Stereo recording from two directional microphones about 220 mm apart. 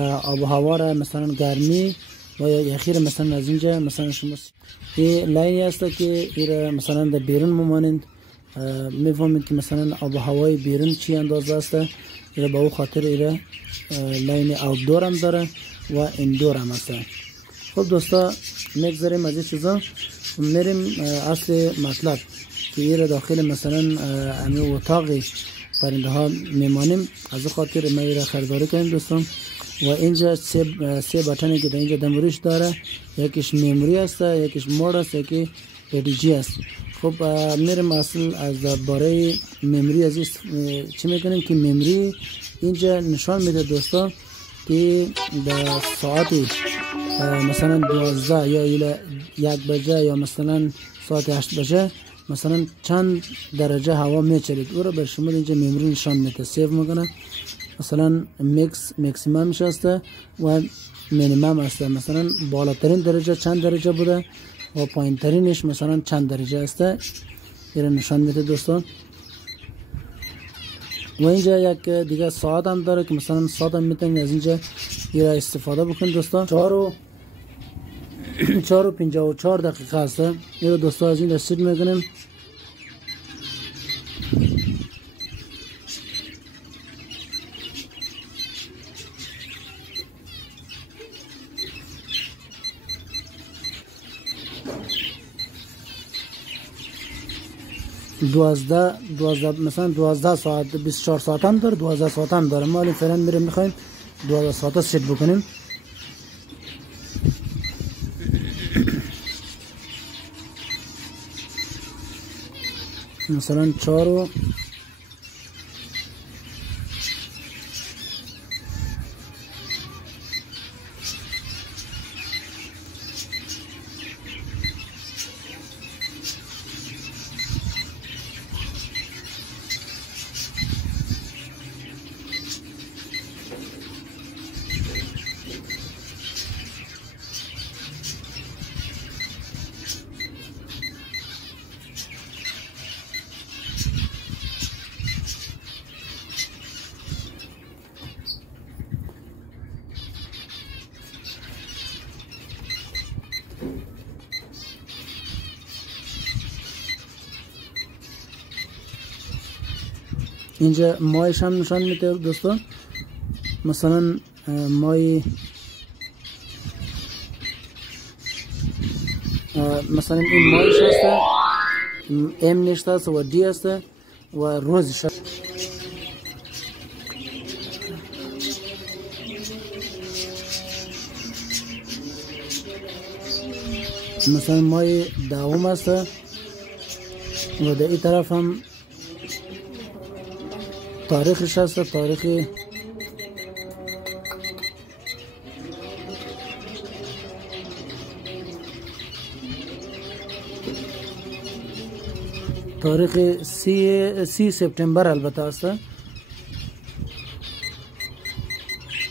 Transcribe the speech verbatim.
آب و هوا را مثلا گرمی و یا اخیر مثلا از اینجا مثلا شما این لاینی هست که این مثلا در بیرون ممانند میفهمید که مثلا آب و هوای بیرون چی اندازه است. این با او خاطر این لاین آوتدور هم داره و ایندور هم هست. خب دوستا میگذاریم از این چیزا میریم اصل مطلب که این داخل مثلا امی اتاقی پرنده ها میمانیم. از خاطر ما این خریداری کنیم دوستان. و اینجا سه سه بٹنی که در اینجا دموریش داره، یکیش میموری است، یکیش مود است، یکی ادیجی است. خب میریم اصل از باره میموری از چی میکنیم که میموری اینجا نشان میده دوستا که در ساعتی مثلا دوازده یا یک بجه یا مثلا ساعت هشت بجه مثلا چند درجه هوا میچرید، او رو بر شما اینجا میموری نشان میده، سیو میکنه. مثلا میکس مکسیممش است و مینیمم است. مثلا بالاترین درجه چند درجه بوده و پایین ترینش مثلا چند درجه است، این نشان میده دوستان. و اینجا یک دیگه ساعت هم داره که مثلا ساعت هم میتونید از اینجا این استفاده بکنید دوستان. چهار و چهار و پنجاه و چهار دقیقه است. این دوستان از این رسید میکنیم. دوازده دوازده مثلا دوازده ساعت بیست و چهار ساعت هم داره، دوازده ساعت هم داره. ما الان فعلا میریم میخوایم دوازده ساعت سیت بکنیم. مثلا چهار و اینجا مایش هم نشان میده دوستان. مثلا مای مثلا این مایش هست، ام نشته است و دی است و روزش هست. مثلا مای دوم است و در این طرف هم تاریخش هست، تاریخ تاریخ سی سی سپتامبر البته است.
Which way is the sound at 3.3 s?
15° right (ahead or behind).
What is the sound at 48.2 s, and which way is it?
Speech, 15° right (ahead or behind).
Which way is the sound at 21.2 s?
25° right (ahead or behind).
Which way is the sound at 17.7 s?
15° right (ahead or behind).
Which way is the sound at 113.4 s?
15° right (ahead or behind).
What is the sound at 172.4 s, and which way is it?
Speech, 20° right (ahead or behind).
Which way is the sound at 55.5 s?
15° right (ahead or behind).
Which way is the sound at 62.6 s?
15° right (ahead or behind).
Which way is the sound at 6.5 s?
15° right (ahead or behind).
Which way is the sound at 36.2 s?
25° right (ahead or behind).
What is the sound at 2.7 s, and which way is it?
Speech, 30° right (ahead or behind).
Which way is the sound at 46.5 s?
Centre (ahead or behind).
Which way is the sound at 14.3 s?
15° right (ahead or behind).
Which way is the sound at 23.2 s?
15° right (ahead or behind).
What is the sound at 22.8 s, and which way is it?
Rub, 20° right (ahead or behind).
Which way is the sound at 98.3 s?
15° right (ahead or behind).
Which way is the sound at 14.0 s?
30° right (ahead or behind).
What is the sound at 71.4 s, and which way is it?
Speech, 20° right (ahead or behind).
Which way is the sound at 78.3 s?
10° right (ahead or behind).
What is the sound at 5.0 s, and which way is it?
Speech, 25° right (ahead or behind).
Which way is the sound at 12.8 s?
25° right (ahead or behind).